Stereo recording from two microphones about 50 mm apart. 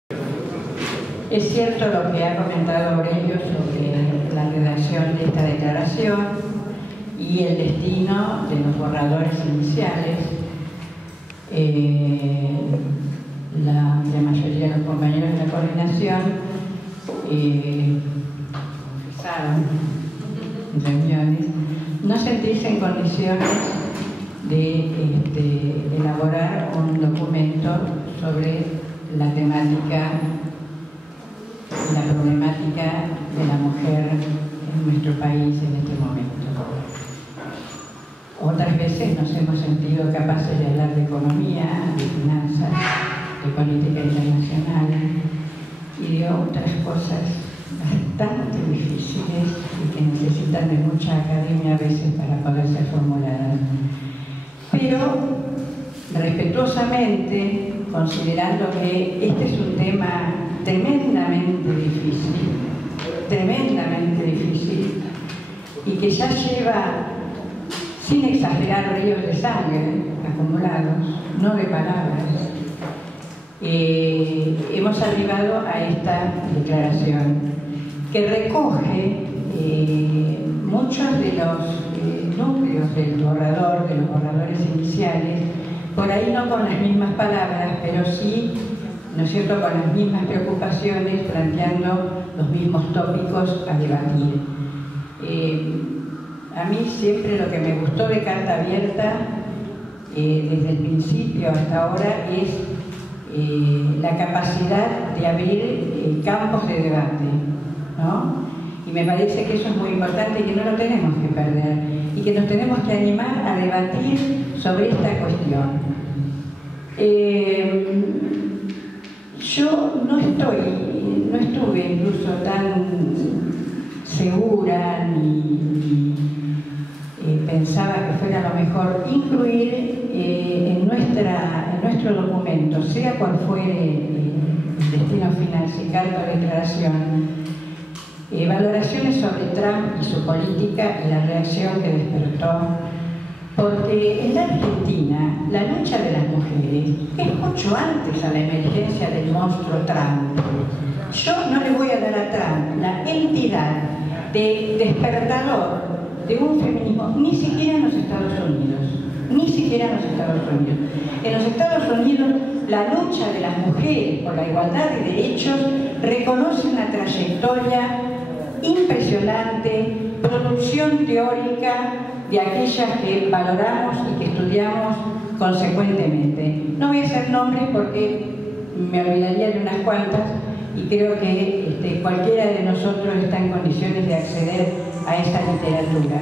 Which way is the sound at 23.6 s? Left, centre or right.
Left.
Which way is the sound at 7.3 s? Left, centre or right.
Left.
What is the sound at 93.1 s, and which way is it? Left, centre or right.
A man's voice, left.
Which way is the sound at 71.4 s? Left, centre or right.
Left.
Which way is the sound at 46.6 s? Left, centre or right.
Left.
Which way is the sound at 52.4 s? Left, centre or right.
Left.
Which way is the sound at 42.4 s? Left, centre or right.
Left.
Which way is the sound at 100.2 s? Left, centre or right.
Left.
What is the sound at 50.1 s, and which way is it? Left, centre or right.
A man's voice, left.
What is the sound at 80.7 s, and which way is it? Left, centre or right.
A man's voice, left.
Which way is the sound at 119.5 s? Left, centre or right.
Left.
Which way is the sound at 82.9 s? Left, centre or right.
Left.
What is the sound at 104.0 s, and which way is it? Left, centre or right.
A woman's voice, left.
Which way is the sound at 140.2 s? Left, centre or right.
Left.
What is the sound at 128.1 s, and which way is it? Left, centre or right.
A man's voice, left.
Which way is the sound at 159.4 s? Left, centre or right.
Left.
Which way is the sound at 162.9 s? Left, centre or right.
Left.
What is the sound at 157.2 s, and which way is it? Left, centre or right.
A woman's voice, left.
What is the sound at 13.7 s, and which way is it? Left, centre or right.
Speech, left.